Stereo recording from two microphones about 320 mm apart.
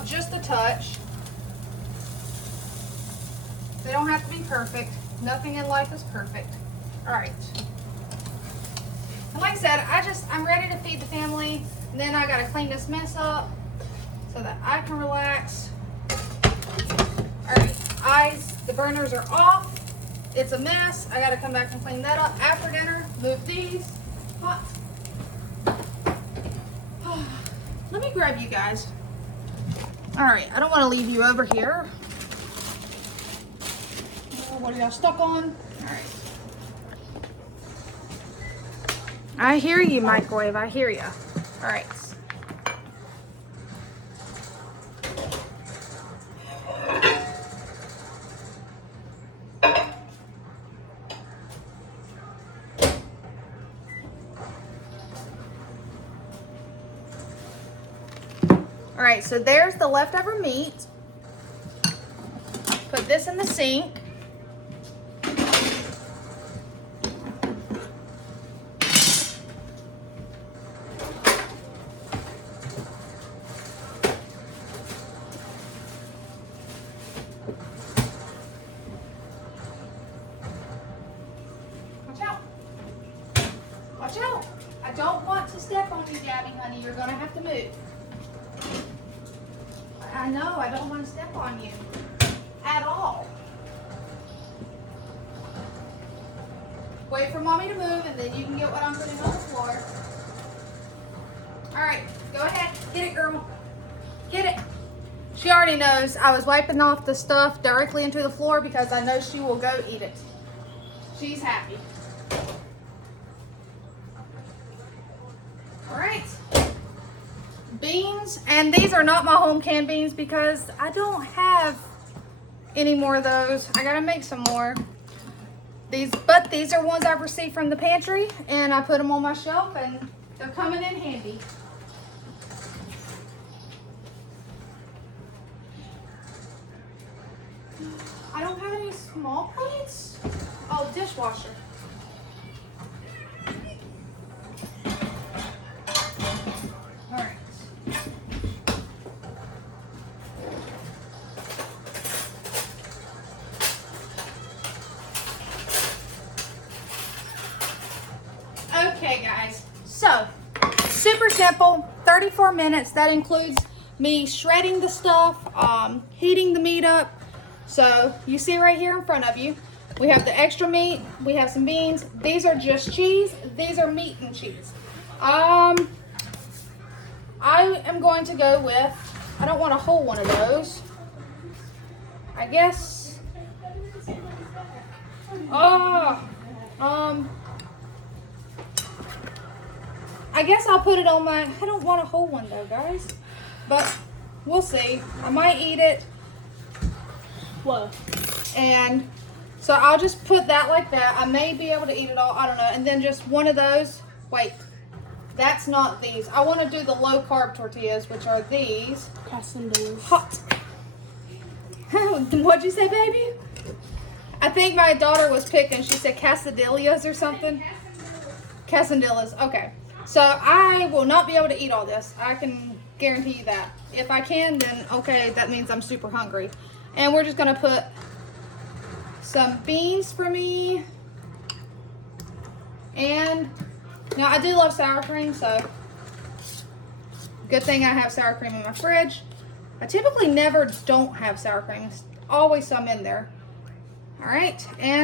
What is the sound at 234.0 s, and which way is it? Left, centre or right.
A woman's voice, centre.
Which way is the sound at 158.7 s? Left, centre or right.
Left.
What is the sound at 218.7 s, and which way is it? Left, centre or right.
A woman's voice, left.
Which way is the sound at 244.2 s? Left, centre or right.
Left.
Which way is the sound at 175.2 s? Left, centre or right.
Centre.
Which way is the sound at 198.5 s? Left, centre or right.
Centre.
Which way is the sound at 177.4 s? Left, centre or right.
Centre.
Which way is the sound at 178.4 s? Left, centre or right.
Centre.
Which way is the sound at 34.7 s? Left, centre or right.
Centre.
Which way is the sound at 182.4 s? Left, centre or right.
Centre.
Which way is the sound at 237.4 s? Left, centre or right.
Left.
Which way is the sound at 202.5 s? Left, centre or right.
Centre.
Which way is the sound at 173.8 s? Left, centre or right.
Centre.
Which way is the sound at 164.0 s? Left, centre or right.
Centre.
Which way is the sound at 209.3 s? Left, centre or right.
Centre.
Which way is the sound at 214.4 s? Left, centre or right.
Left.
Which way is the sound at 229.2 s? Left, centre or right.
Left.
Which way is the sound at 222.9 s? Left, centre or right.
Left.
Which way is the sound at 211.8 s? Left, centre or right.
Left.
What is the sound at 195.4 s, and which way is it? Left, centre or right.
A woman's voice, centre.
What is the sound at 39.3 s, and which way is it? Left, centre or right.
Speech, centre.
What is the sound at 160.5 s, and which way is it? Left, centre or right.
Cutlery, centre.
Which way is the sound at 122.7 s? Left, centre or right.
Centre.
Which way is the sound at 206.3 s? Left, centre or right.
Centre.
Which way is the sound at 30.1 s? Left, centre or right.
Centre.